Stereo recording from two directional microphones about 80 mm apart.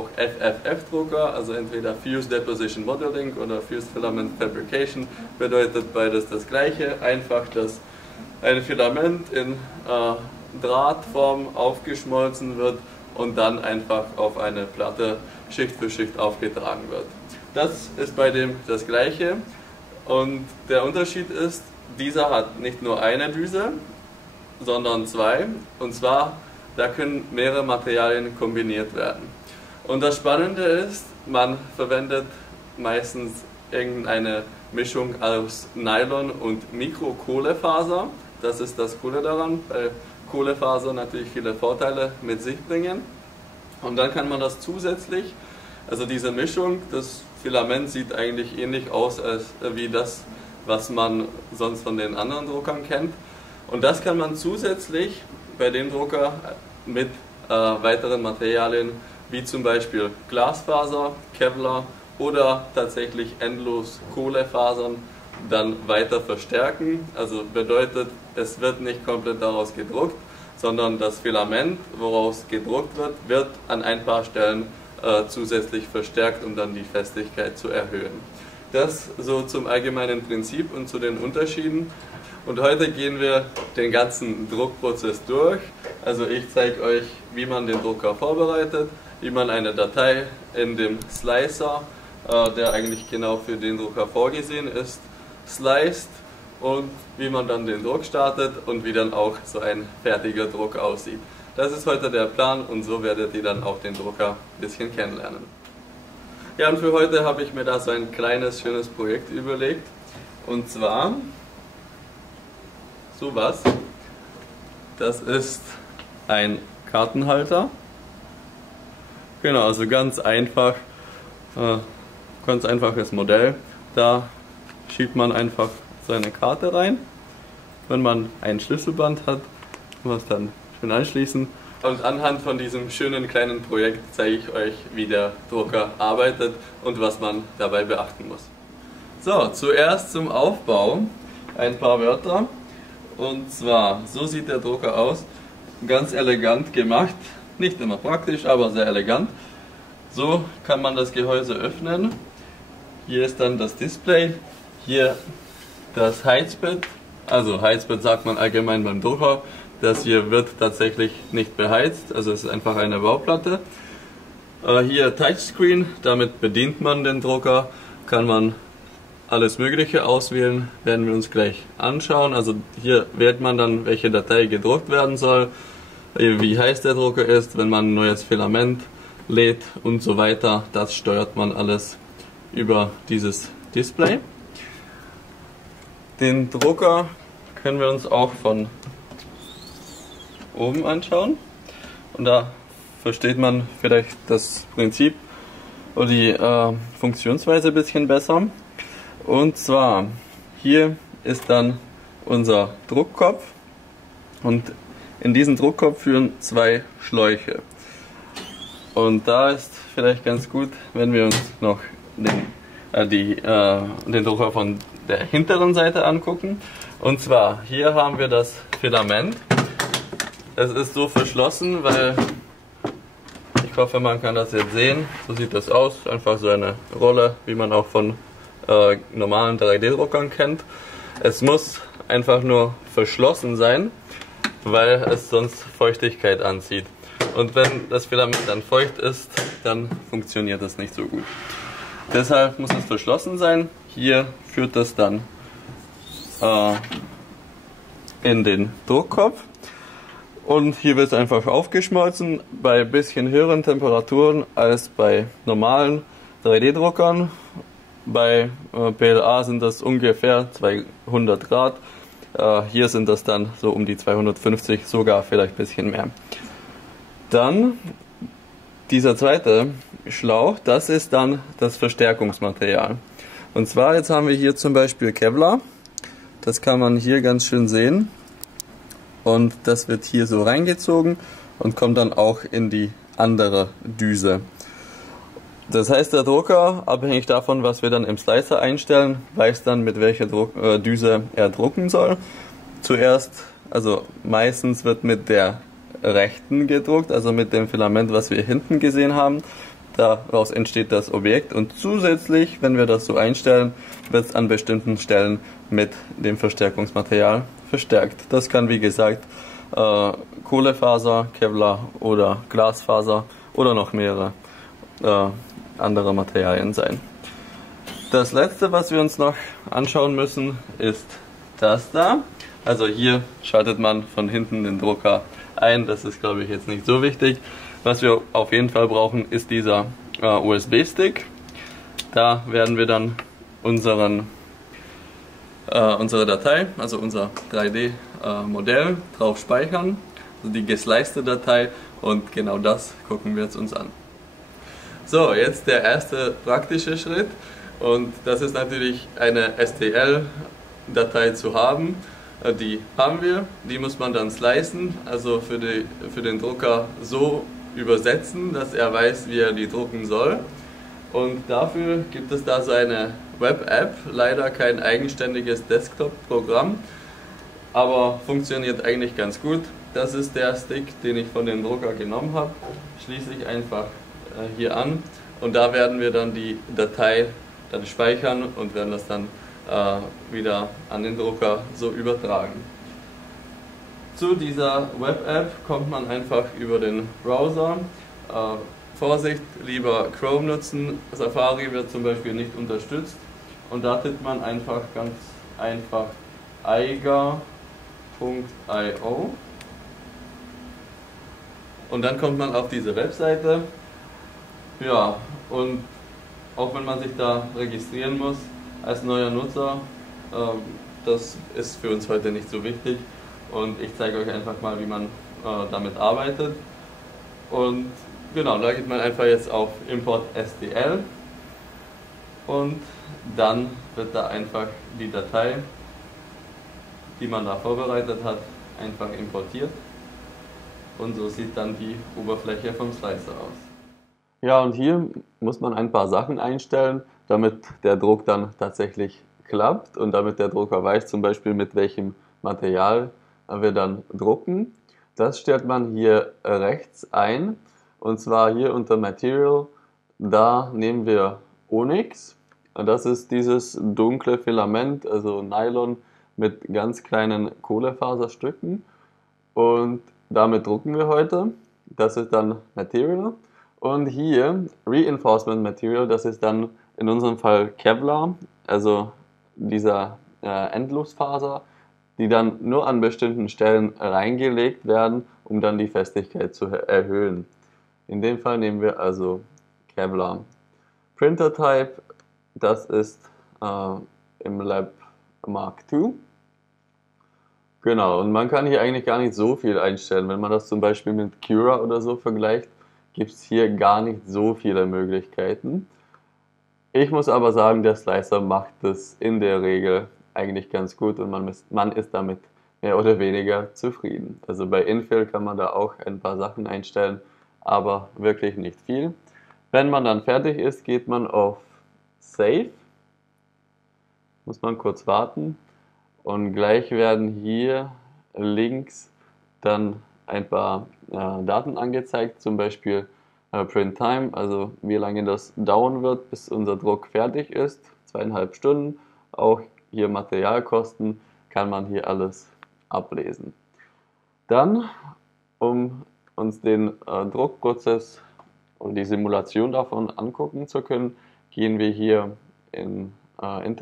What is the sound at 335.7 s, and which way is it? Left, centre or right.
Speech, centre.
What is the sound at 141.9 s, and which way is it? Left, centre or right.
Speech, centre.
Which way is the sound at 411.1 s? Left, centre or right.
Centre.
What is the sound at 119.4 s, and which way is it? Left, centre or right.
Speech, left.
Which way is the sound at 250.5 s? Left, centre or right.
Left.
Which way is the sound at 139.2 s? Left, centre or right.
Centre.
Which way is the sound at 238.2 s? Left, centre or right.
Centre.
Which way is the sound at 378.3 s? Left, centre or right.
Centre.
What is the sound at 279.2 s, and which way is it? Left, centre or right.
Speech, left.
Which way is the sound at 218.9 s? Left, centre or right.
Centre.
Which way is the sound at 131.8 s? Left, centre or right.
Centre.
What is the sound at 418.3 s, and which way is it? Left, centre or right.
Speech, centre.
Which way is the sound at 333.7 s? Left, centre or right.
Left.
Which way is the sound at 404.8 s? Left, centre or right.
Centre.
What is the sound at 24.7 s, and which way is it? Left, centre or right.
Speech, centre.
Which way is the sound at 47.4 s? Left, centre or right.
Centre.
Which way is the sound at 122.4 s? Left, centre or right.
Left.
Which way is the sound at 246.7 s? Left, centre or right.
Centre.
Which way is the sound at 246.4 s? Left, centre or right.
Left.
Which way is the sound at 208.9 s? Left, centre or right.
Left.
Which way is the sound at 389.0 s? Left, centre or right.
Centre.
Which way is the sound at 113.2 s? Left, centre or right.
Centre.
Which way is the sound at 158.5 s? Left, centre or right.
Left.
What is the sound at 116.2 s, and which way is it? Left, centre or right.
Speech, left.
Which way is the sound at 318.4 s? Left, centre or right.
Left.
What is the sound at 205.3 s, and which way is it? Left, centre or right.
Speech, left.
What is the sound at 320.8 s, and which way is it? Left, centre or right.
A man's voice, centre.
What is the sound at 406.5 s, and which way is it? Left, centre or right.
Speech, centre.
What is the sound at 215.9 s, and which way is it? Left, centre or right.
Speech, centre.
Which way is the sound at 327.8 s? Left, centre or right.
Centre.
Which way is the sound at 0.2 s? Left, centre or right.
Centre.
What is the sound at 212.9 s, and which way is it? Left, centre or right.
Speech, left.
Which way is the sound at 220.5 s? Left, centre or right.
Left.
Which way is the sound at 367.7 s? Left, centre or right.
Centre.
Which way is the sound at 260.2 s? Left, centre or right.
Left.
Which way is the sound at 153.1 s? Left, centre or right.
Centre.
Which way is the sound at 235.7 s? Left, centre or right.
Left.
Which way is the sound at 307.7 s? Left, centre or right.
Left.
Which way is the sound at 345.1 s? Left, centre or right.
Centre.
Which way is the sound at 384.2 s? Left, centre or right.
Centre.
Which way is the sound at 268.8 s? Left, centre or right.
Left.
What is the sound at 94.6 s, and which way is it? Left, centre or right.
Speech, centre.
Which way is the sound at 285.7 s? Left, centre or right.
Left.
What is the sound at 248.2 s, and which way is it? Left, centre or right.
Speech, left.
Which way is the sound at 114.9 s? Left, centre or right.
Centre.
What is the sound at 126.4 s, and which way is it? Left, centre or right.
Speech, left.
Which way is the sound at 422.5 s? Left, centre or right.
Centre.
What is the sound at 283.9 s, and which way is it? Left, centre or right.
Speech, left.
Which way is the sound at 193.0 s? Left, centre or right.
Left.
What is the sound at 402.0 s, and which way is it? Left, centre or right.
Speech, centre.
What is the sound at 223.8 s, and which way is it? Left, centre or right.
Speech, centre.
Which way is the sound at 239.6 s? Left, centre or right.
Left.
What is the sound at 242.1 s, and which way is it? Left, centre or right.
Speech, left.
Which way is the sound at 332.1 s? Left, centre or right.
Centre.